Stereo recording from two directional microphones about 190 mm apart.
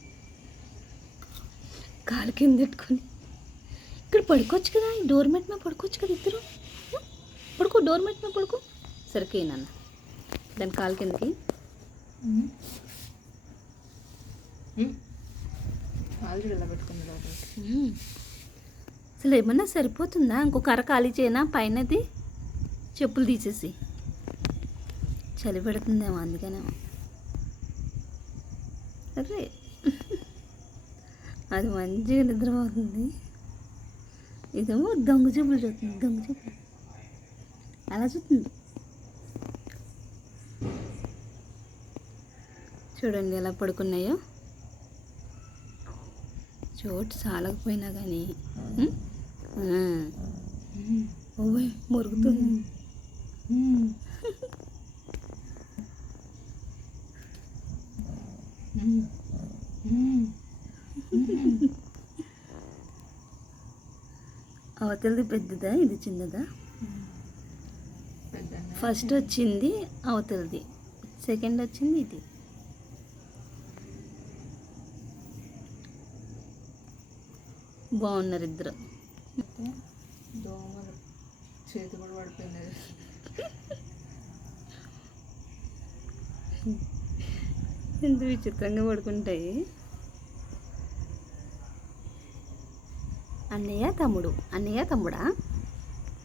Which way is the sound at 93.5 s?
10° right (ahead or behind).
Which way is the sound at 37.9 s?
Centre (ahead or behind).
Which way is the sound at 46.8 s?
Centre (ahead or behind).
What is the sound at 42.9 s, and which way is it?
A woman's voice, centre (ahead or behind).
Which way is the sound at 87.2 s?
Centre (ahead or behind).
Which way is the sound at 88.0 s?
Centre (ahead or behind).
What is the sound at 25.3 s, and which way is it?
A woman's voice, centre (ahead or behind).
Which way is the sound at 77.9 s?
Centre (ahead or behind).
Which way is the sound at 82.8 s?
Centre (ahead or behind).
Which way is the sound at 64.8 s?
Centre (ahead or behind).